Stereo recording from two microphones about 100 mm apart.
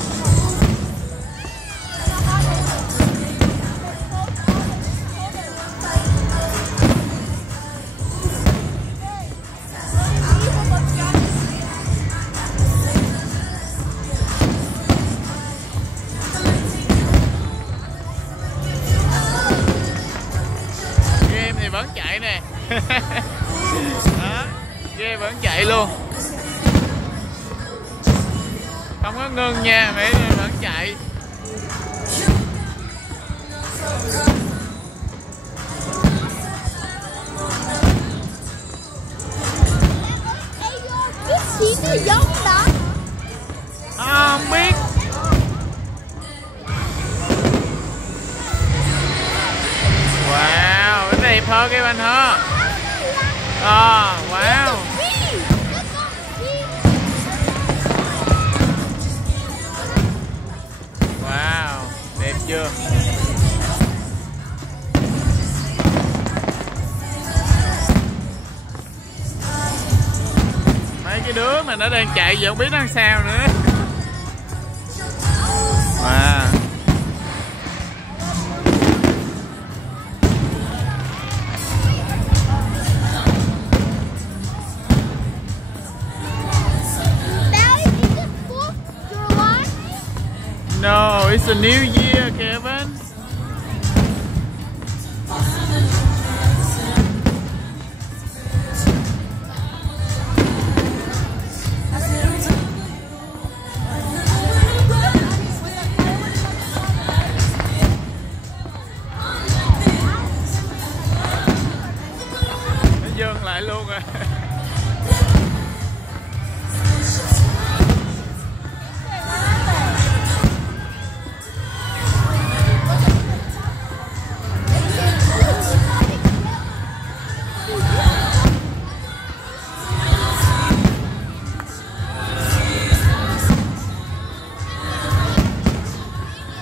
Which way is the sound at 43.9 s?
20° right (ahead or behind).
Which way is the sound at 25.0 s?
Centre (ahead or behind).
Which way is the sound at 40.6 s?
60° left (ahead or behind).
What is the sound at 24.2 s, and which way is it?
Music, centre (ahead or behind).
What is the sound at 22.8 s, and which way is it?
Speech, centre (ahead or behind).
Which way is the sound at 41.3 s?
50° left (ahead or behind).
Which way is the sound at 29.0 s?
Centre (ahead or behind).